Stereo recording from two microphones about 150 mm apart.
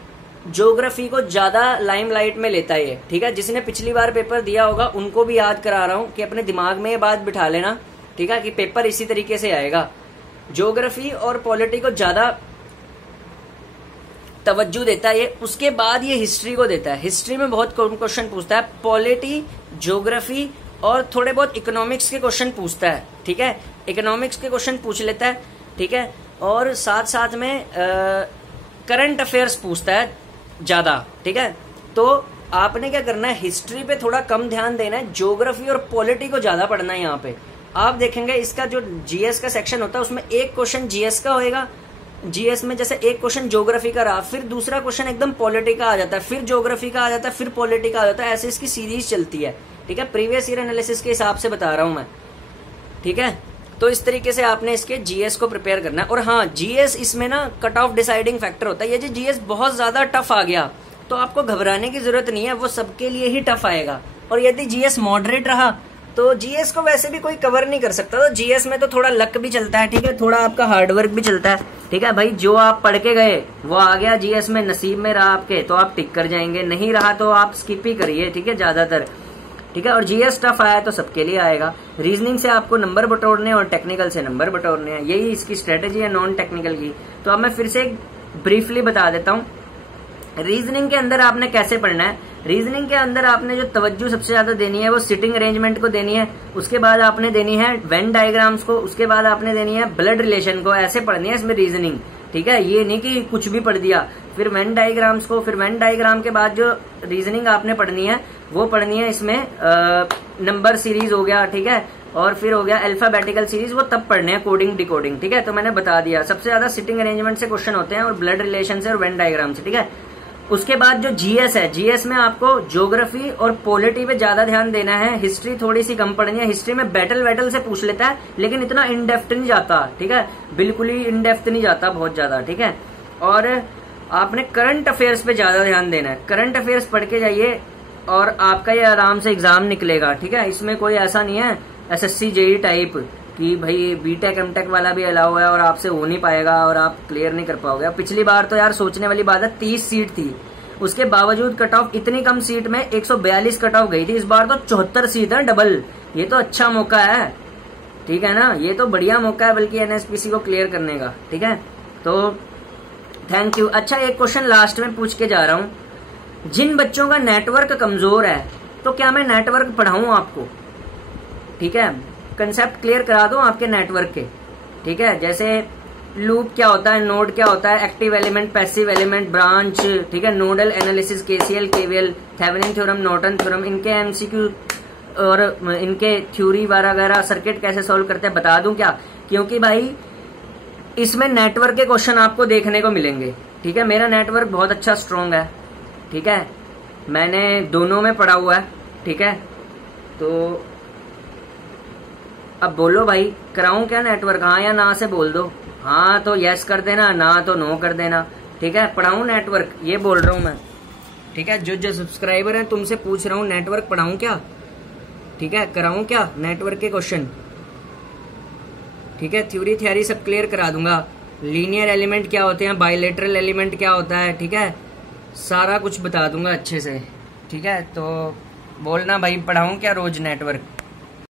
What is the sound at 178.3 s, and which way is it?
A woman's voice, 15° left (ahead or behind).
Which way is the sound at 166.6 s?
30° left (ahead or behind).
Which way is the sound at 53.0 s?
Centre (ahead or behind).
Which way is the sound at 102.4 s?
90° left.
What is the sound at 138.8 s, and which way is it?
Speech, 20° left (ahead or behind).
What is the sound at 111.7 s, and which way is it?
Speech, 10° left (ahead or behind).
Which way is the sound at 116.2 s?
10° left (ahead or behind).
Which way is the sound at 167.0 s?
20° left (ahead or behind).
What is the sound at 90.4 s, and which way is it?
Speech, 15° left (ahead or behind).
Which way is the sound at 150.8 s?
20° left (ahead or behind).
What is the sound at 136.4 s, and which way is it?
A woman's voice, 10° left (ahead or behind).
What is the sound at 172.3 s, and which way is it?
A woman's voice, 15° left (ahead or behind).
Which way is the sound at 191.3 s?
20° left (ahead or behind).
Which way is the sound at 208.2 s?
20° left (ahead or behind).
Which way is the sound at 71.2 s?
10° left (ahead or behind).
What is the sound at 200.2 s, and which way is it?
Speech, centre (ahead or behind).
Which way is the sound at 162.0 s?
20° left (ahead or behind).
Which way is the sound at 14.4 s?
Centre (ahead or behind).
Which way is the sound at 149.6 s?
85° left.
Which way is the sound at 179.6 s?
90° left.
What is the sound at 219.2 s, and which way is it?
A man's voice, centre (ahead or behind).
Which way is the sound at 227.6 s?
5° left (ahead or behind).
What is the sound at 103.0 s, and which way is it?
A man's voice, 15° left (ahead or behind).